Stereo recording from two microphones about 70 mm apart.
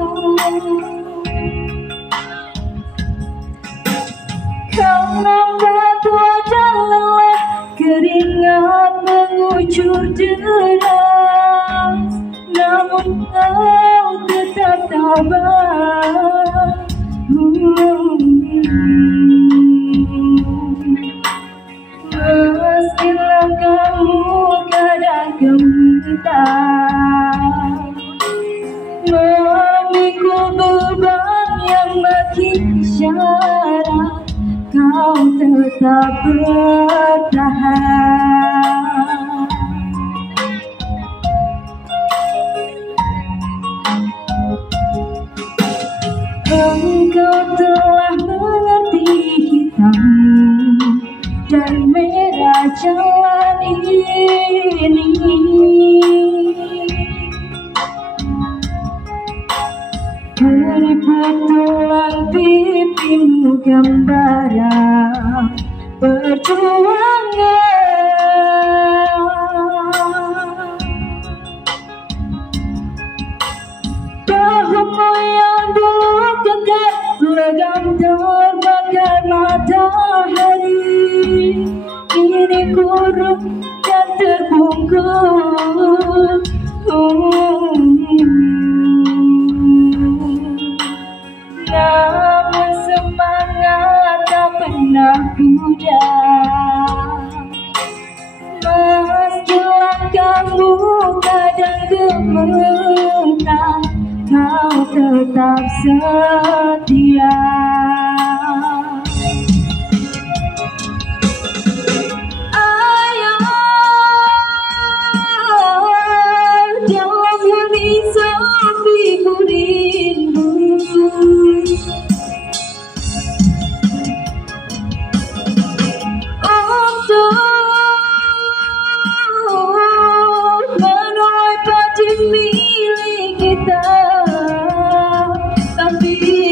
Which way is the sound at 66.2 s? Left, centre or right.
Centre.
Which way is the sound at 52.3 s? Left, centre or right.
Centre.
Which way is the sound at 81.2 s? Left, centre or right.
Centre.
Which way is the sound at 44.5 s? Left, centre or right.
Centre.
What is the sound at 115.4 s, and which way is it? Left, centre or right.
Singing, centre.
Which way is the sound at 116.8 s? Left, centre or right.
Centre.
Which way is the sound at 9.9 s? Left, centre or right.
Centre.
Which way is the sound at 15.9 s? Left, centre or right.
Centre.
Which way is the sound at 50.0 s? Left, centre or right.
Right.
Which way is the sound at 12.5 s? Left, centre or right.
Centre.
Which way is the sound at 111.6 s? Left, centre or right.
Centre.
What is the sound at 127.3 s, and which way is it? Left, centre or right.
Music, right.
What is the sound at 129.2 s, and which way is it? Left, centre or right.
Cat, right.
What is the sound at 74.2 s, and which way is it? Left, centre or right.
Music, centre.